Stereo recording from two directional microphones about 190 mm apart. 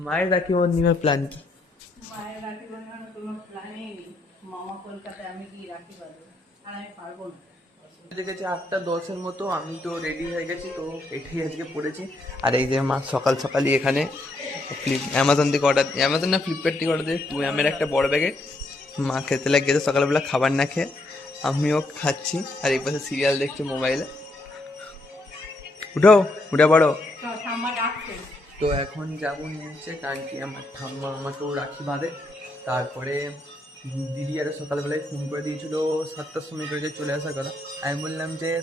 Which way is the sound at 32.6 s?
15° right (ahead or behind).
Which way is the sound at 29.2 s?
5° right (ahead or behind).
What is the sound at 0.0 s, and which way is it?
A man's voice, 5° left (ahead or behind).